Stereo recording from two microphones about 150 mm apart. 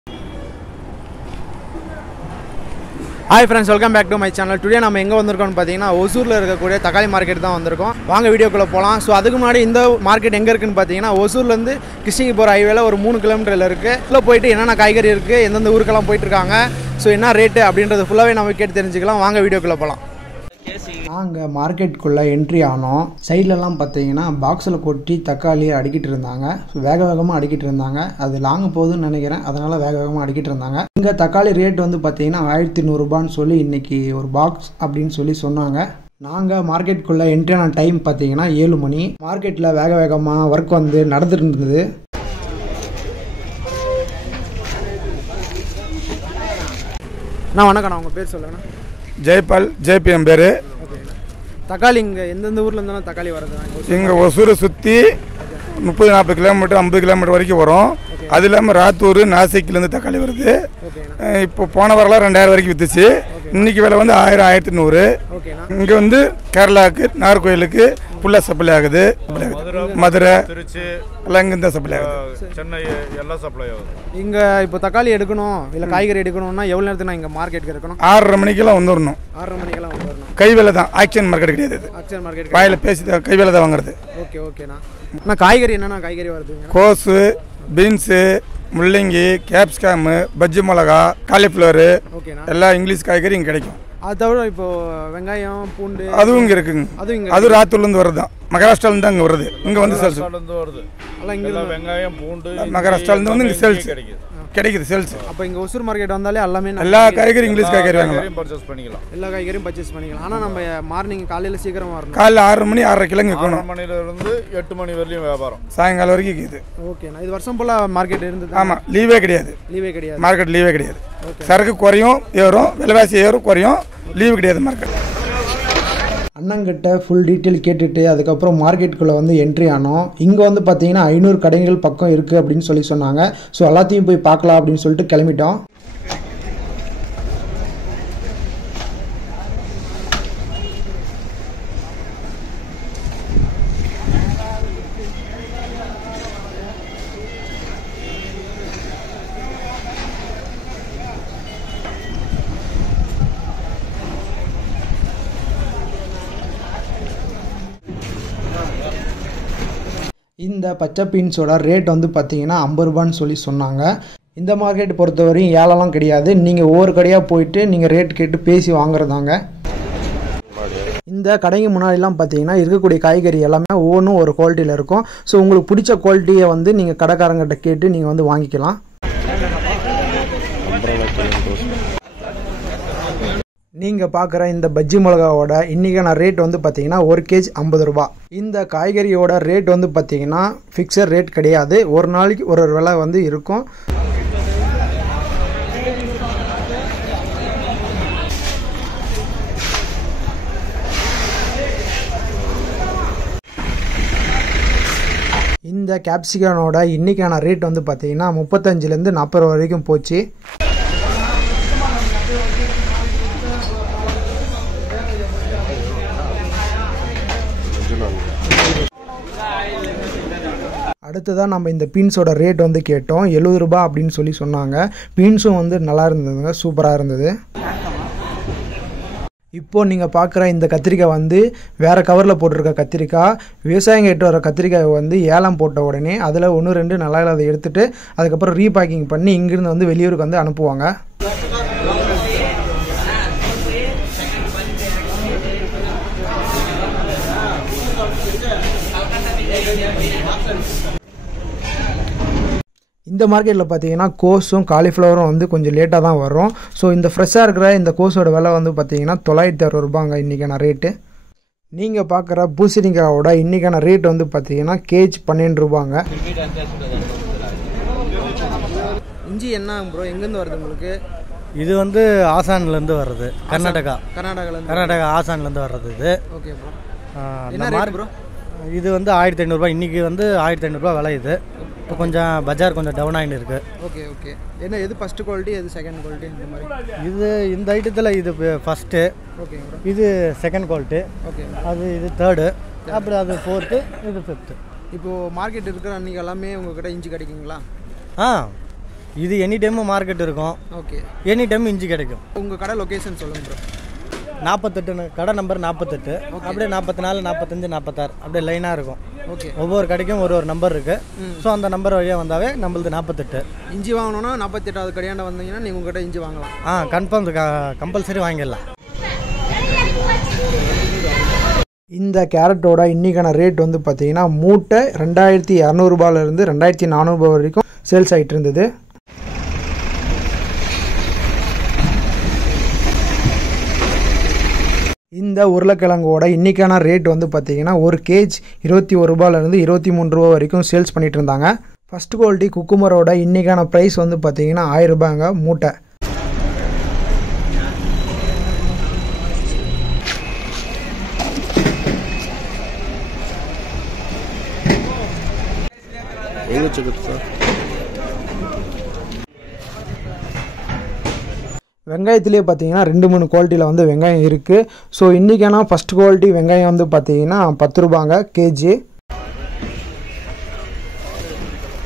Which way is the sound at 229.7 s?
5° right (ahead or behind).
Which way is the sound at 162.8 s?
25° right (ahead or behind).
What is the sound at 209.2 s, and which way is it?
Speech, 20° right (ahead or behind).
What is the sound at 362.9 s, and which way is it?
A man's voice, 50° left (ahead or behind).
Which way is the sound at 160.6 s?
35° right (ahead or behind).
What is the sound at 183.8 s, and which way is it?
A man's voice, 15° right (ahead or behind).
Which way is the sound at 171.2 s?
40° right (ahead or behind).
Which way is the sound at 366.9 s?
15° right (ahead or behind).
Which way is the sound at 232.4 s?
5° right (ahead or behind).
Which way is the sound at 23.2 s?
40° right (ahead or behind).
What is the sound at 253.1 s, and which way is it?
A man's voice, 35° right (ahead or behind).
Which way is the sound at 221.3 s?
20° right (ahead or behind).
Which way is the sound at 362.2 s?
20° left (ahead or behind).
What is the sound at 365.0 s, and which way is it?
Speech, 5° right (ahead or behind).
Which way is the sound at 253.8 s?
10° right (ahead or behind).